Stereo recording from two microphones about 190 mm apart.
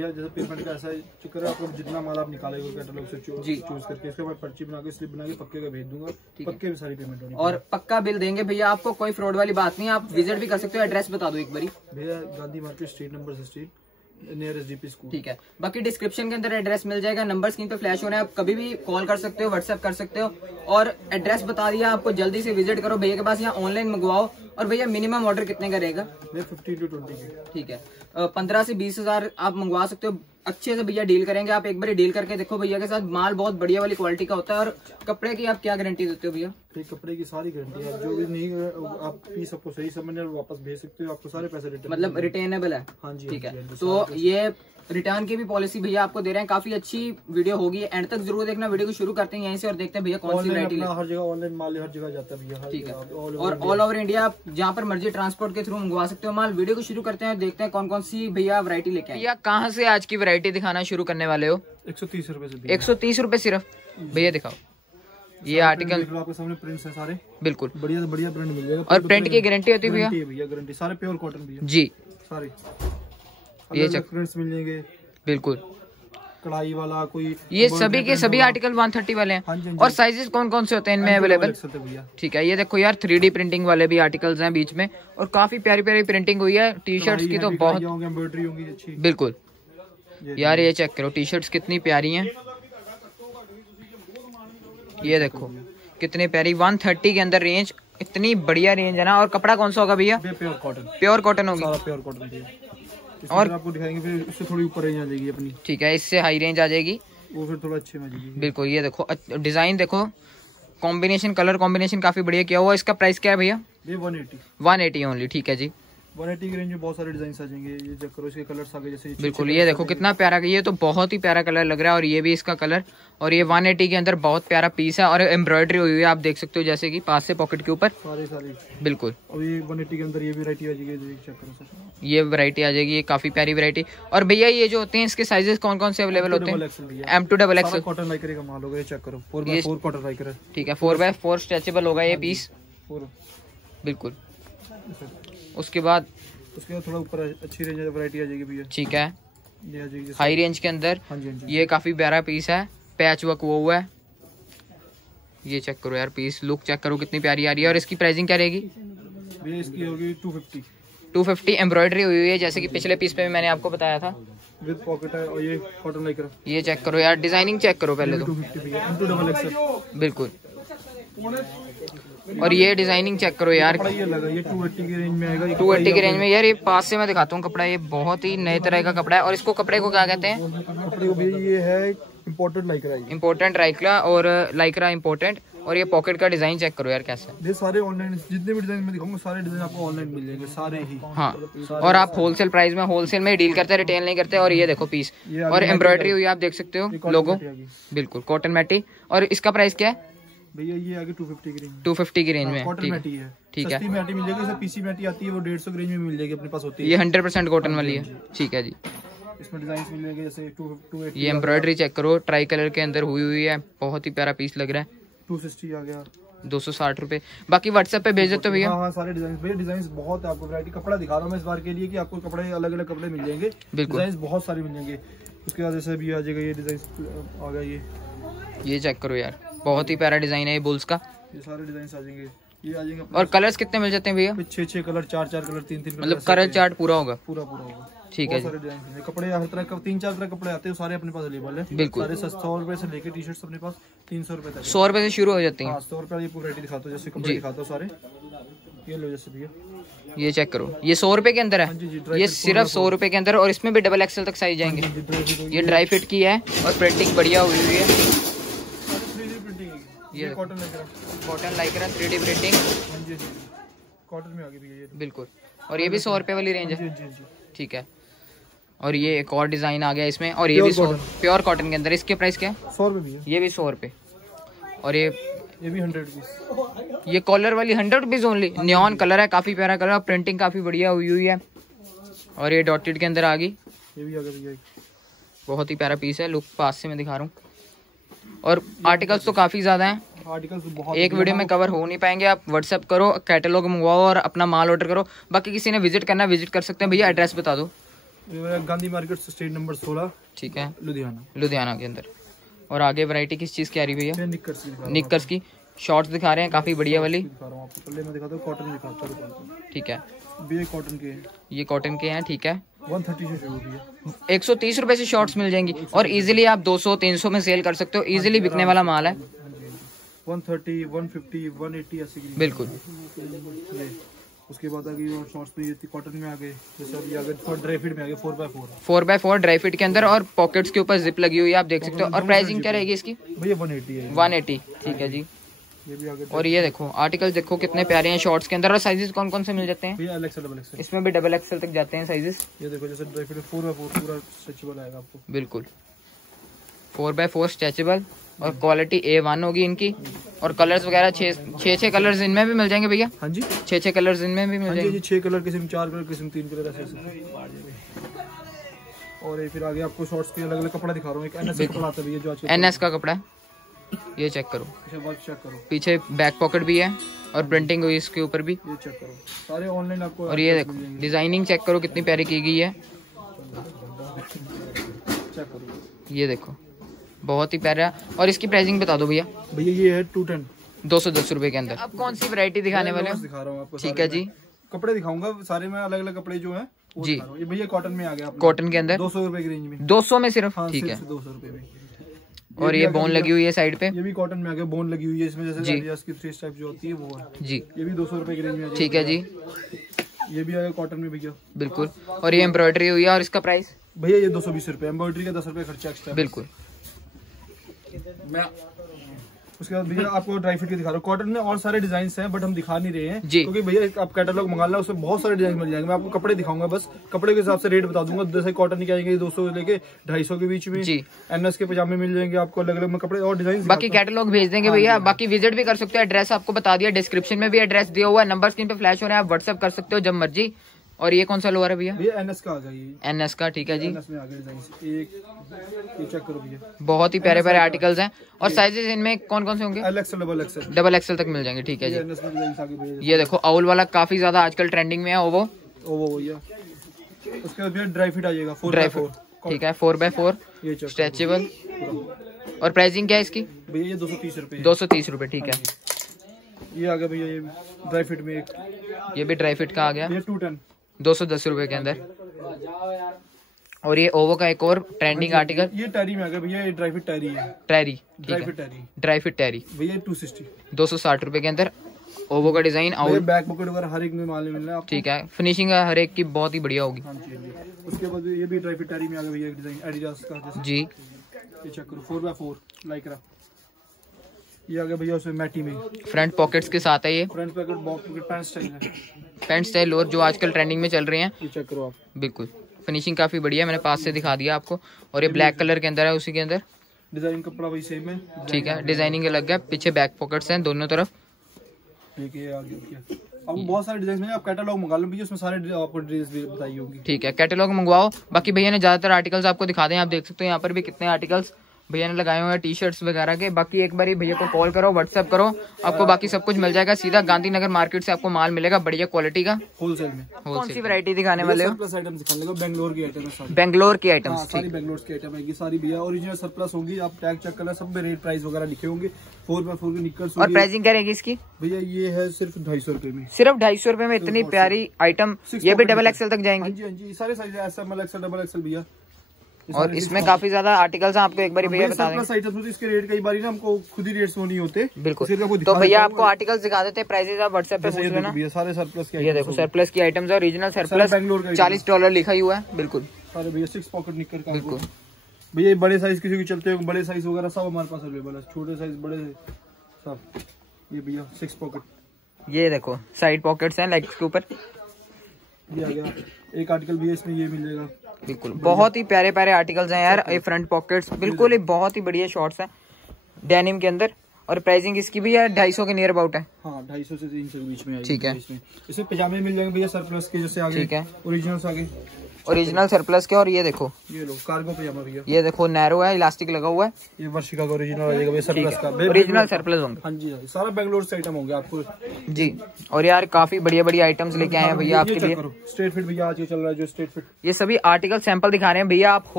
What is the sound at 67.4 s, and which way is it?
Speech, centre (ahead or behind).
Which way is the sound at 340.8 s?
10° left (ahead or behind).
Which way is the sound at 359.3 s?
Centre (ahead or behind).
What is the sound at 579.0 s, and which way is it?
Speech, 50° right (ahead or behind).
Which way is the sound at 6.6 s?
10° right (ahead or behind).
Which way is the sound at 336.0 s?
Centre (ahead or behind).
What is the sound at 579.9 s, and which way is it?
Speech, 30° right (ahead or behind).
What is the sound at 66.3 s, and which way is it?
A man's voice, 15° left (ahead or behind).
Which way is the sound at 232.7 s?
5° left (ahead or behind).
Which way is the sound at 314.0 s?
Centre (ahead or behind).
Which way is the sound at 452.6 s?
5° left (ahead or behind).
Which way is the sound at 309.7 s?
5° right (ahead or behind).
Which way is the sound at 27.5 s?
Centre (ahead or behind).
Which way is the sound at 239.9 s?
Centre (ahead or behind).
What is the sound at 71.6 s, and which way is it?
Speech, 5° right (ahead or behind).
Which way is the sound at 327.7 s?
Centre (ahead or behind).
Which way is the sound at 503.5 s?
Centre (ahead or behind).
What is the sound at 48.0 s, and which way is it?
Speech, centre (ahead or behind).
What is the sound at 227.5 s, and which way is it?
Speech, centre (ahead or behind).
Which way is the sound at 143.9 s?
Centre (ahead or behind).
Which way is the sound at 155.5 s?
Centre (ahead or behind).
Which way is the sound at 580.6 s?
15° right (ahead or behind).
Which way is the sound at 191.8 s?
Centre (ahead or behind).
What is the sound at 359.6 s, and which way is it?
Speech, centre (ahead or behind).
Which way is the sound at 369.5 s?
10° left (ahead or behind).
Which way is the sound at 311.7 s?
Centre (ahead or behind).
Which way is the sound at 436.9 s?
5° left (ahead or behind).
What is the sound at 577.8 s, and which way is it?
Speech, 20° right (ahead or behind).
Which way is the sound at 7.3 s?
5° left (ahead or behind).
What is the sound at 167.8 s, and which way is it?
A man's voice, centre (ahead or behind).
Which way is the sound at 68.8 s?
Centre (ahead or behind).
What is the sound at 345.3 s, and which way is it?
Speech, centre (ahead or behind).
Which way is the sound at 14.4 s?
10° right (ahead or behind).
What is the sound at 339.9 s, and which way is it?
Speech, centre (ahead or behind).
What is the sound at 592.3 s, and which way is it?
A man's voice, 15° right (ahead or behind).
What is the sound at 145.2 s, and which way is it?
Speech, 5° right (ahead or behind).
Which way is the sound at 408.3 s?
45° left (ahead or behind).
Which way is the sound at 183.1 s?
Centre (ahead or behind).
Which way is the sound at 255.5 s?
5° right (ahead or behind).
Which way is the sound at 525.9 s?
15° right (ahead or behind).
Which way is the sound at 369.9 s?
5° right (ahead or behind).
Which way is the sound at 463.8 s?
10° left (ahead or behind).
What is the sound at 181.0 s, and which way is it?
Speech, 15° left (ahead or behind).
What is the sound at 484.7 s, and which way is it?
Speech, centre (ahead or behind).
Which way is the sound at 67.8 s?
15° left (ahead or behind).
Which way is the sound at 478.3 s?
10° right (ahead or behind).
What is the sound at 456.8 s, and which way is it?
Speech, 5° left (ahead or behind).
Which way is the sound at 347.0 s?
Centre (ahead or behind).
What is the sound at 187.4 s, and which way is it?
A man's voice, 10° left (ahead or behind).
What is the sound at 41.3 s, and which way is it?
Speech, 15° right (ahead or behind).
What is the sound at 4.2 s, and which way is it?
Speech, 10° right (ahead or behind).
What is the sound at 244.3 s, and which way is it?
A man's voice, centre (ahead or behind).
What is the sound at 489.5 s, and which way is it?
Speech, centre (ahead or behind).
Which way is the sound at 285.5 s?
5° right (ahead or behind).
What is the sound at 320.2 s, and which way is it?
Speech, 5° right (ahead or behind).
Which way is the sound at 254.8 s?
40° left (ahead or behind).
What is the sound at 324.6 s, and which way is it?
Speech, centre (ahead or behind).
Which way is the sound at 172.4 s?
Centre (ahead or behind).